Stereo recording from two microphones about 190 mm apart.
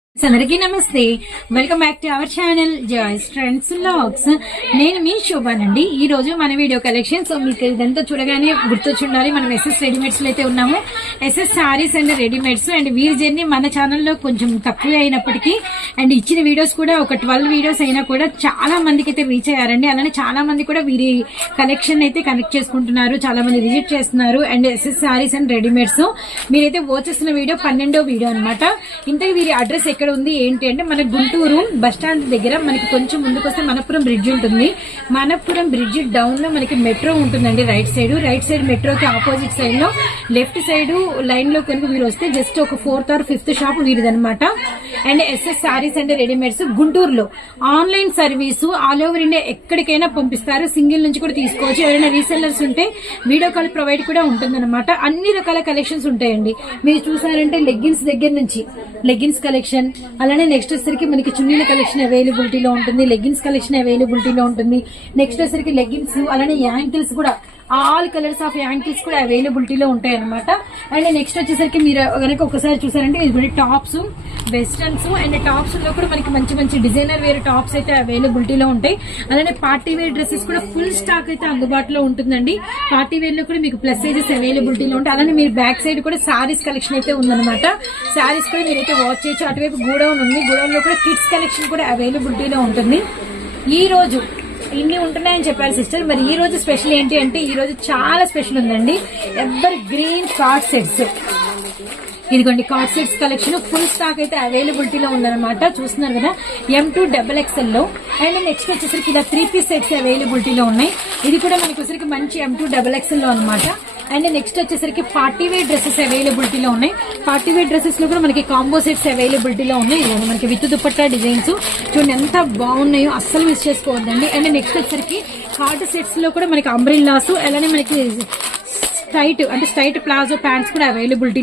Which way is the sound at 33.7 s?
5° left (ahead or behind).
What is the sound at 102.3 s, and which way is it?
A woman's voice, 5° left (ahead or behind).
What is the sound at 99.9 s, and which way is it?
A woman's voice, 15° left (ahead or behind).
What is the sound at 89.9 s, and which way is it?
A woman's voice, 10° left (ahead or behind).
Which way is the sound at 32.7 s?
60° left (ahead or behind).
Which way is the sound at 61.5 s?
55° left (ahead or behind).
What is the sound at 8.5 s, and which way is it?
A woman's voice, 65° left (ahead or behind).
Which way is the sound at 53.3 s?
5° left (ahead or behind).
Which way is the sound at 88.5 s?
60° left (ahead or behind).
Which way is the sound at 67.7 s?
10° right (ahead or behind).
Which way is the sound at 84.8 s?
15° left (ahead or behind).